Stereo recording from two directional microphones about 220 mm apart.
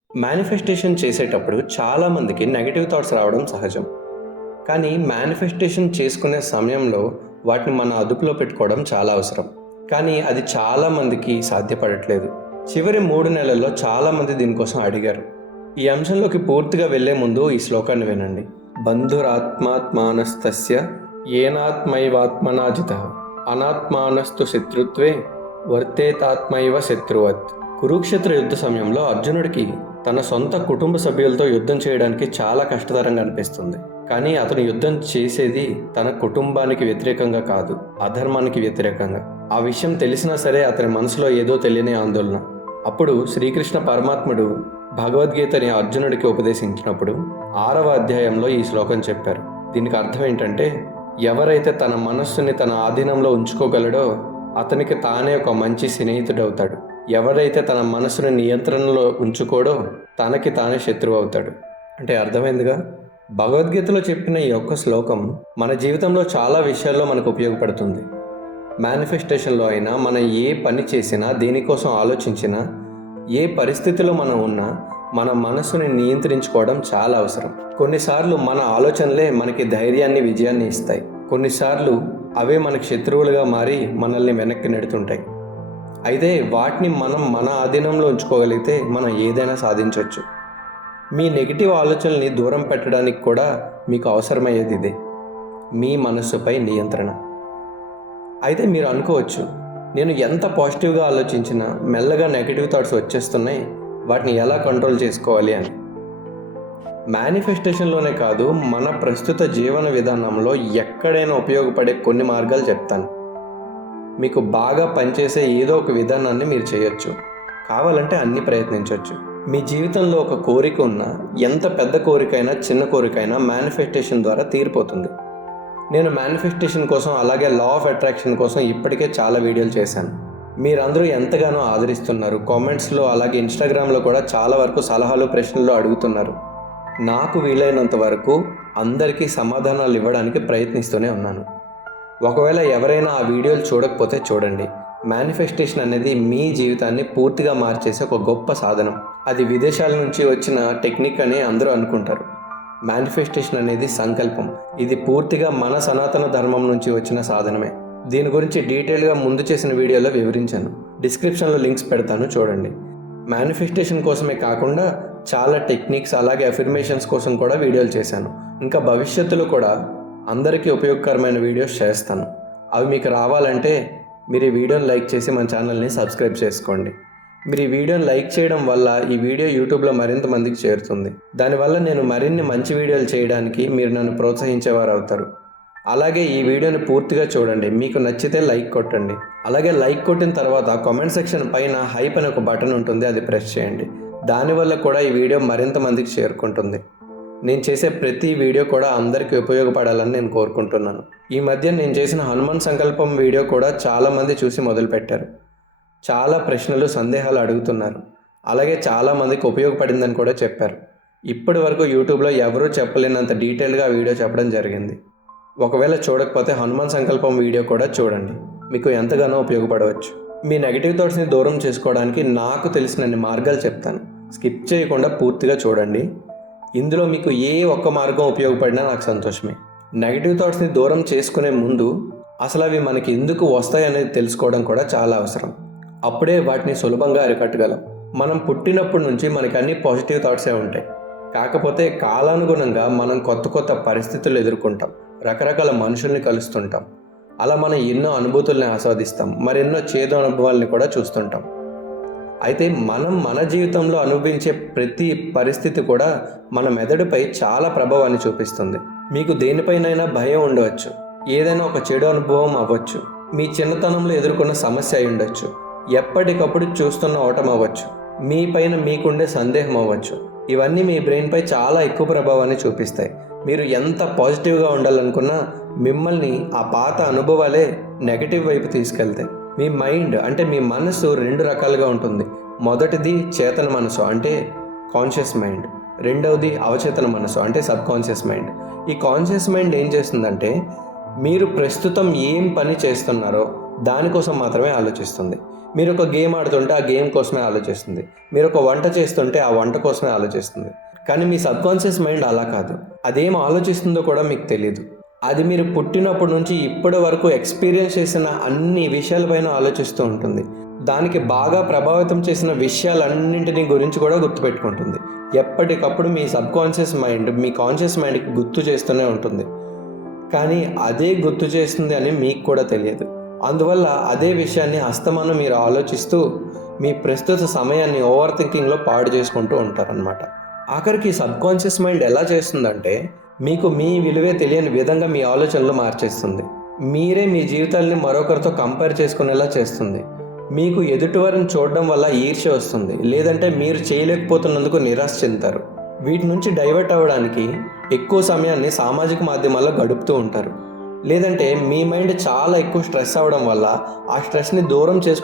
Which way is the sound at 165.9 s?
30° right (ahead or behind).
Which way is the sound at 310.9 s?
30° right (ahead or behind).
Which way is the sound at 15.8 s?
30° right (ahead or behind).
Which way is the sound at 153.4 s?
30° right (ahead or behind).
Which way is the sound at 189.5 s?
30° right (ahead or behind).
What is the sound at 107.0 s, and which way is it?
Speech, 30° right (ahead or behind).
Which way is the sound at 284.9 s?
30° right (ahead or behind).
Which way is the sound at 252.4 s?
30° right (ahead or behind).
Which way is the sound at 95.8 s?
30° right (ahead or behind).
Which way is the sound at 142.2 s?
30° right (ahead or behind).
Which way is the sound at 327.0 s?
30° right (ahead or behind).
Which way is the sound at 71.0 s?
30° right (ahead or behind).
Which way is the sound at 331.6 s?
30° right (ahead or behind).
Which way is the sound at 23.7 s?
30° right (ahead or behind).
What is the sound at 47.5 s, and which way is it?
Speech, 30° right (ahead or behind).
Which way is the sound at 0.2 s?
30° right (ahead or behind).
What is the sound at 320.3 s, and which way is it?
A man's voice, 30° right (ahead or behind).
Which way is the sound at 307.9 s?
30° right (ahead or behind).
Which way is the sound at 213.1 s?
30° right (ahead or behind).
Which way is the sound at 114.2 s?
30° right (ahead or behind).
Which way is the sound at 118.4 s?
30° right (ahead or behind).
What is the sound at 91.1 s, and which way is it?
A man's voice, 30° right (ahead or behind).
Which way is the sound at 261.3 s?
30° right (ahead or behind).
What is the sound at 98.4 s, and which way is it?
Speech, 30° right (ahead or behind).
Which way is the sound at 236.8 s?
30° right (ahead or behind).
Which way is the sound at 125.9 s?
30° right (ahead or behind).